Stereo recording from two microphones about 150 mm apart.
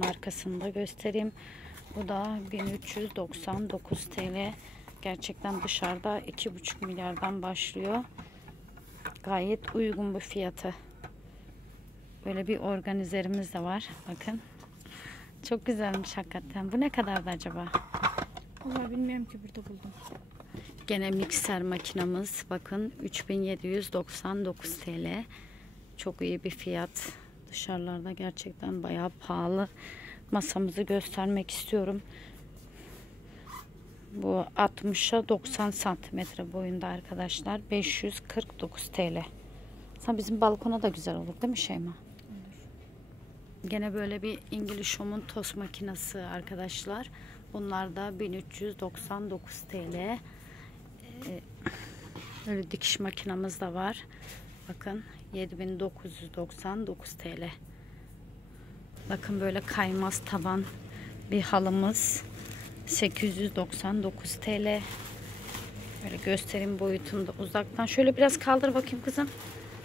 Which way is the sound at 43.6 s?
15° right (ahead or behind).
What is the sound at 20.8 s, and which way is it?
Speech, centre (ahead or behind).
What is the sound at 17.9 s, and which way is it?
Typing, 20° right (ahead or behind).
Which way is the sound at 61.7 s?
20° left (ahead or behind).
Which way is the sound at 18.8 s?
80° right.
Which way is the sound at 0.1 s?
5° right (ahead or behind).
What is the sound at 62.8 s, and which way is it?
A woman's voice, 5° left (ahead or behind).